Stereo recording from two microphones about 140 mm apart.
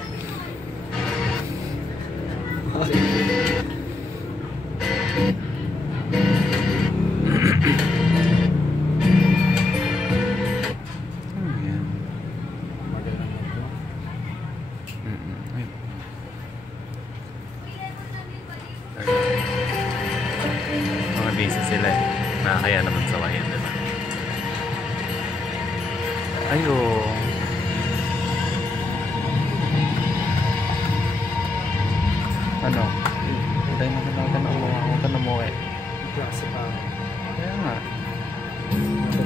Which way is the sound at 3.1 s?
5° left (ahead or behind).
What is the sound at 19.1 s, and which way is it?
Music, centre (ahead or behind).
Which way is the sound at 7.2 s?
25° right (ahead or behind).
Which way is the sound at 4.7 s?
Centre (ahead or behind).